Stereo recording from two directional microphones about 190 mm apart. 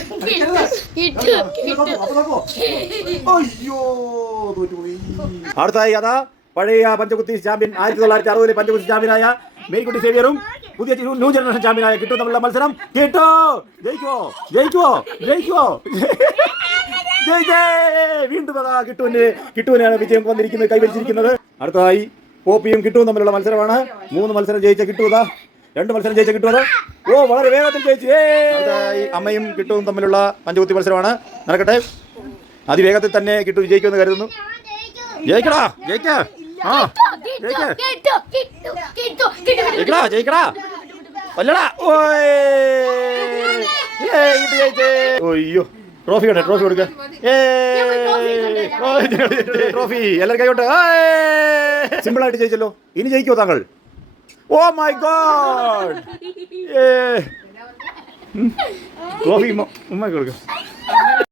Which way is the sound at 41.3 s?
Centre (ahead or behind).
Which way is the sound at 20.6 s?
20° left (ahead or behind).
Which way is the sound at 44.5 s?
Centre (ahead or behind).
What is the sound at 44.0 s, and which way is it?
Baby cry, centre (ahead or behind).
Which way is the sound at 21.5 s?
10° left (ahead or behind).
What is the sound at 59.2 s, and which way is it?
Speech, 5° left (ahead or behind).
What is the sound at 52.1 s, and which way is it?
A man's voice, 20° left (ahead or behind).